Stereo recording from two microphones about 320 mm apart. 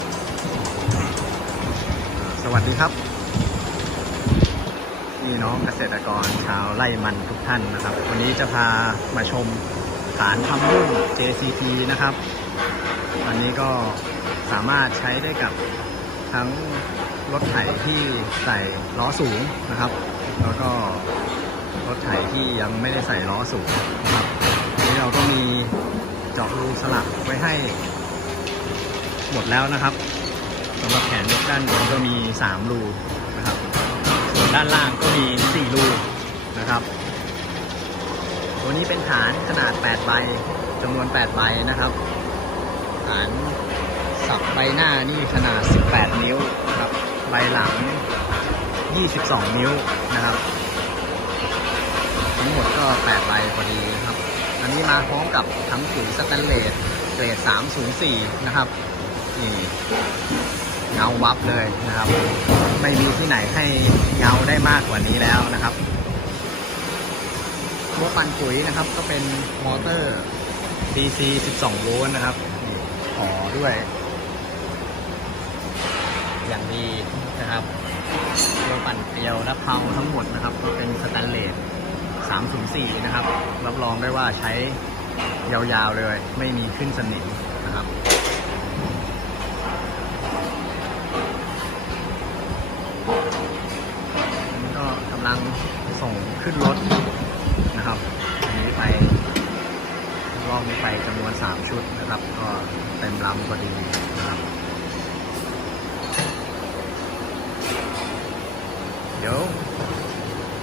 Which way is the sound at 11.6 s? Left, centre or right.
Right.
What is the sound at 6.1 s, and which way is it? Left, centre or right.
Speech, centre.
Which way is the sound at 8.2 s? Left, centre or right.
Centre.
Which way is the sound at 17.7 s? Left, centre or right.
Centre.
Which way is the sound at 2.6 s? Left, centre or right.
Centre.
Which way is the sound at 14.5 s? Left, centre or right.
Centre.